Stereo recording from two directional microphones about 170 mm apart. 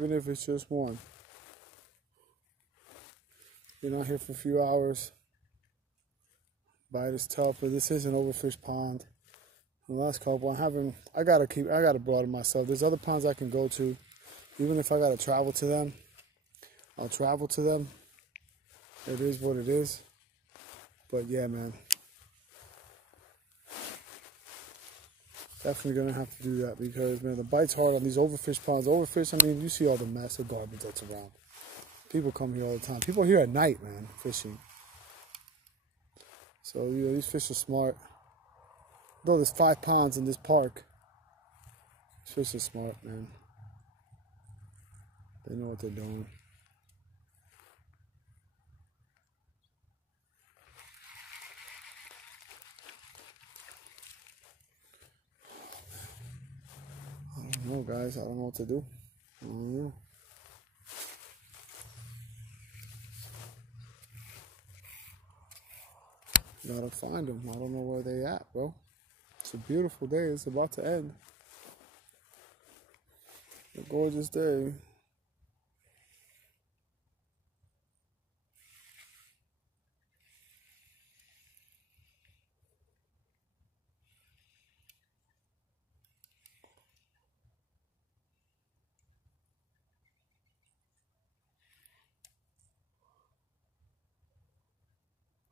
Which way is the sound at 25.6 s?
70° right (ahead or behind).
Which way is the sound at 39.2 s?
60° right (ahead or behind).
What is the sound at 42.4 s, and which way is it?
Speech, 65° right (ahead or behind).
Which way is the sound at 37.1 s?
65° right (ahead or behind).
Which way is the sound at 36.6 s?
60° right (ahead or behind).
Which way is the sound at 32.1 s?
60° right (ahead or behind).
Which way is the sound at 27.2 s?
60° right (ahead or behind).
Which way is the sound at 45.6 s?
65° right (ahead or behind).